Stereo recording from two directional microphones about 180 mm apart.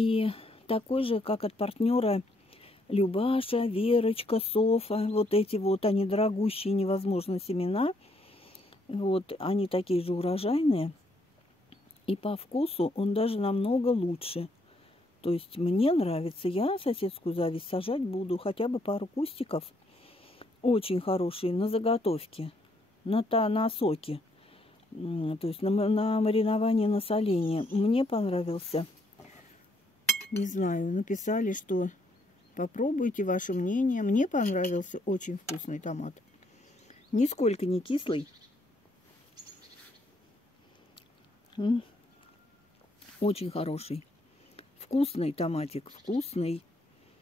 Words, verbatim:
И такой же, как от партнера Любаша, Верочка, Софа. Вот эти вот, они дорогущие, невозможно семена. Вот, они такие же урожайные. И по вкусу он даже намного лучше. То есть мне нравится. Я соседскую зависть сажать буду. Хотя бы пару кустиков. Очень хорошие на заготовки. На, на соки. То есть на, на маринование, на соление. Мне понравился. Не знаю, написали, что попробуйте, ваше мнение. Мне понравился. Очень вкусный томат. Нисколько не кислый. Очень хороший. Вкусный томатик. Вкусный.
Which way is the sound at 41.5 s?
25° left (ahead or behind).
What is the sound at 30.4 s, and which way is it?
Speech, 45° left (ahead or behind).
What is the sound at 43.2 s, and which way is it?
Speech, 35° left (ahead or behind).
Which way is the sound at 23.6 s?
30° left (ahead or behind).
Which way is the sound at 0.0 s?
30° left (ahead or behind).